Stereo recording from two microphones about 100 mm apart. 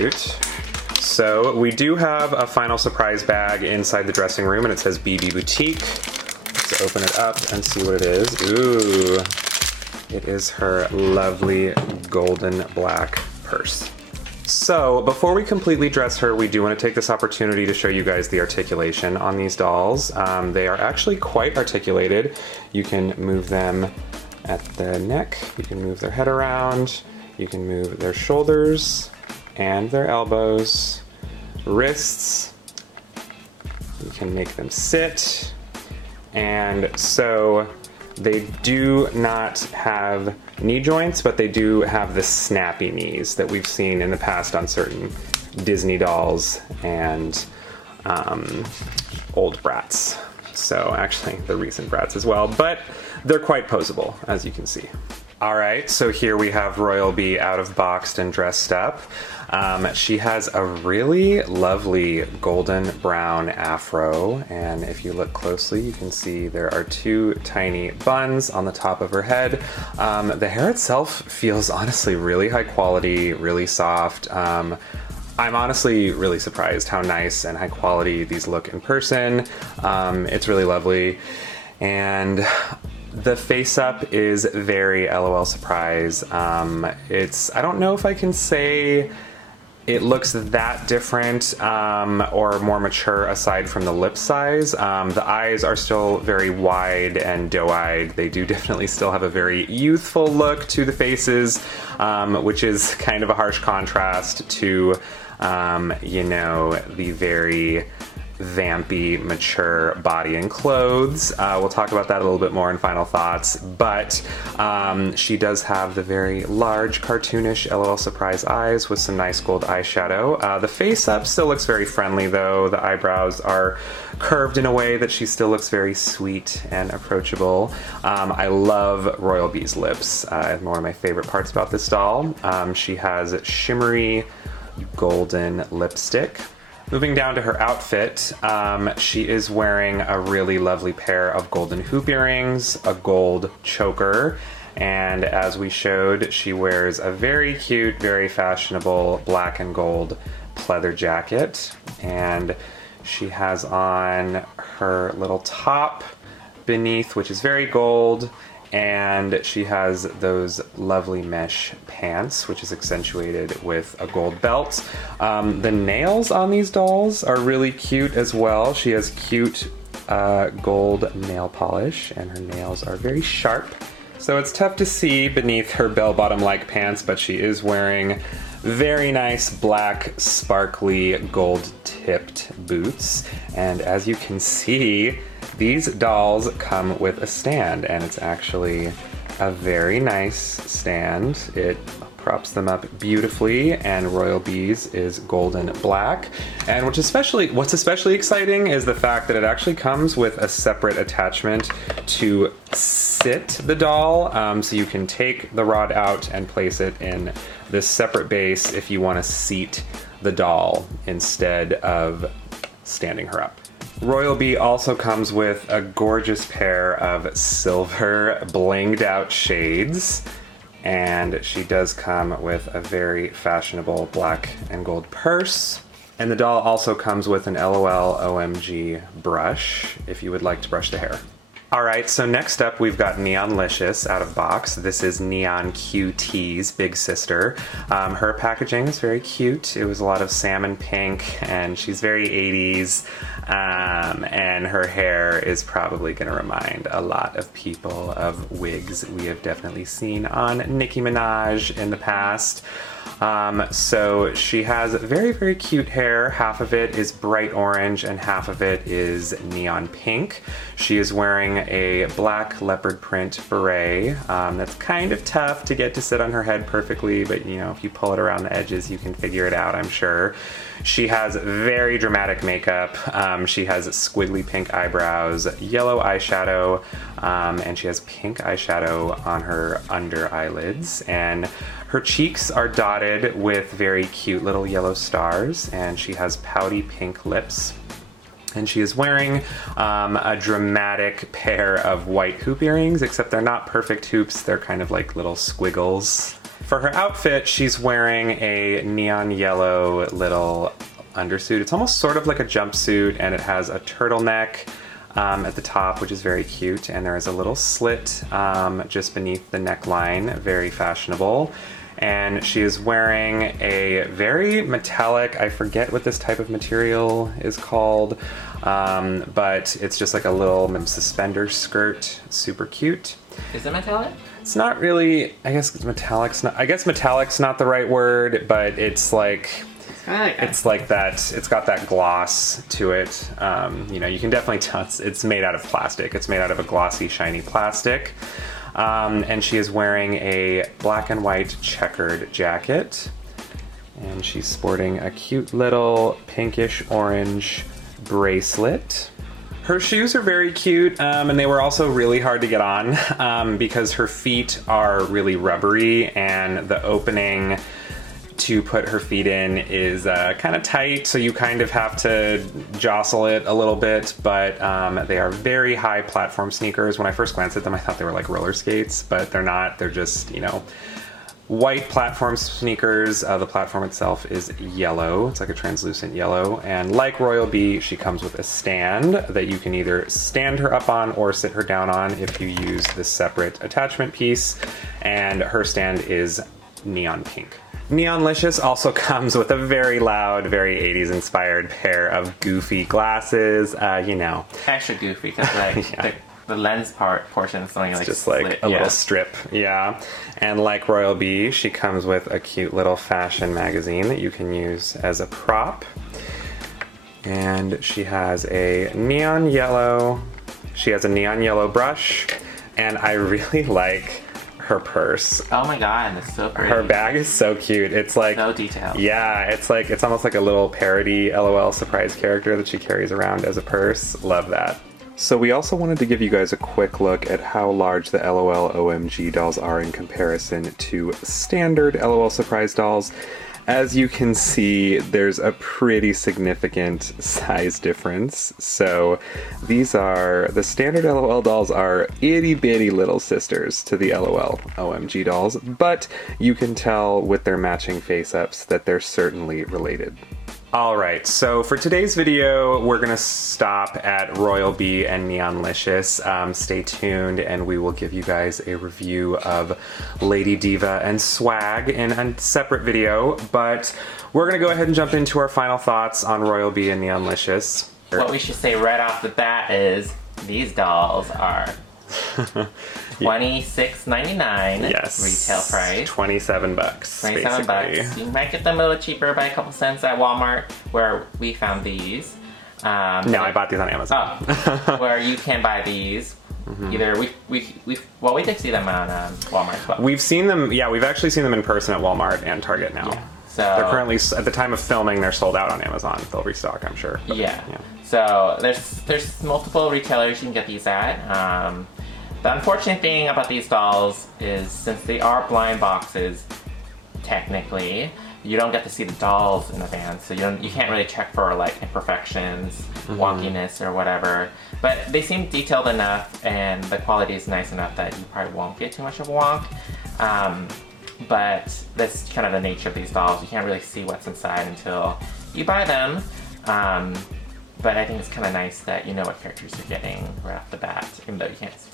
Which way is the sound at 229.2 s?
20° right (ahead or behind).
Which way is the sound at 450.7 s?
30° right (ahead or behind).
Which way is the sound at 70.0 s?
30° right (ahead or behind).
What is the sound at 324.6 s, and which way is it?
Speech, 25° right (ahead or behind).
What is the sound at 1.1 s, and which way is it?
Speech, 35° right (ahead or behind).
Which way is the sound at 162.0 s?
30° right (ahead or behind).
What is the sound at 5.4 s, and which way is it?
Speech, 40° right (ahead or behind).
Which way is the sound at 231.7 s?
30° right (ahead or behind).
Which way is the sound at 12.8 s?
30° right (ahead or behind).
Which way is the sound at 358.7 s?
30° right (ahead or behind).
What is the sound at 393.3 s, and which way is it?
Speech, 30° right (ahead or behind).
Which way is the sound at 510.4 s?
45° left (ahead or behind).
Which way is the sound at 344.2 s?
10° right (ahead or behind).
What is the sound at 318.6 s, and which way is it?
Speech, 30° right (ahead or behind).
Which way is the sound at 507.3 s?
45° left (ahead or behind).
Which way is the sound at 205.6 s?
30° right (ahead or behind).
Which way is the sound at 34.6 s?
35° right (ahead or behind).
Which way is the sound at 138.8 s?
30° right (ahead or behind).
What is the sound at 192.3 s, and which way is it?
Speech, 30° right (ahead or behind).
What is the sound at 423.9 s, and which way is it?
Speech, 20° right (ahead or behind).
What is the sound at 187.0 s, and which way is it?
Speech, 35° right (ahead or behind).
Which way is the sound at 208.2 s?
25° right (ahead or behind).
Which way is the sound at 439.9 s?
5° right (ahead or behind).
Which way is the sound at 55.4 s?
35° right (ahead or behind).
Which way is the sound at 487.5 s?
40° left (ahead or behind).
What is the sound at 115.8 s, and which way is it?
Speech, 30° right (ahead or behind).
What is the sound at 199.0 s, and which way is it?
Speech, 35° right (ahead or behind).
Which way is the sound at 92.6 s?
30° right (ahead or behind).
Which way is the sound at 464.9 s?
25° right (ahead or behind).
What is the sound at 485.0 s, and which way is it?
Speech, 50° left (ahead or behind).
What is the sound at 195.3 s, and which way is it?
Speech, 20° right (ahead or behind).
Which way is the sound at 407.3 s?
25° right (ahead or behind).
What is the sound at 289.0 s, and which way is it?
Speech, 35° right (ahead or behind).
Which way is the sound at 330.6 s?
35° right (ahead or behind).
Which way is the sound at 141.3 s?
Centre (ahead or behind).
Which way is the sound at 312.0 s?
30° right (ahead or behind).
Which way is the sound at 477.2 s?
45° left (ahead or behind).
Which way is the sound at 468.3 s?
40° left (ahead or behind).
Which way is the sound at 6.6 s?
5° right (ahead or behind).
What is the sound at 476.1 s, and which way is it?
Speech, 35° right (ahead or behind).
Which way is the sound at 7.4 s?
10° right (ahead or behind).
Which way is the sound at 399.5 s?
35° right (ahead or behind).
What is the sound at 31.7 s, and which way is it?
Speech, 40° right (ahead or behind).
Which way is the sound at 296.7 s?
25° right (ahead or behind).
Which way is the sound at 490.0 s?
25° right (ahead or behind).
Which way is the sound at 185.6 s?
25° right (ahead or behind).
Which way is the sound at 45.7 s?
30° right (ahead or behind).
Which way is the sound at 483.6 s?
25° right (ahead or behind).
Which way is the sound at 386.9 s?
40° right (ahead or behind).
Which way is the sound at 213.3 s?
35° right (ahead or behind).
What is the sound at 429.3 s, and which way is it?
Speech, 5° right (ahead or behind).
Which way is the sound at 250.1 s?
35° right (ahead or behind).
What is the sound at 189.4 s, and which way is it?
Speech, 30° right (ahead or behind).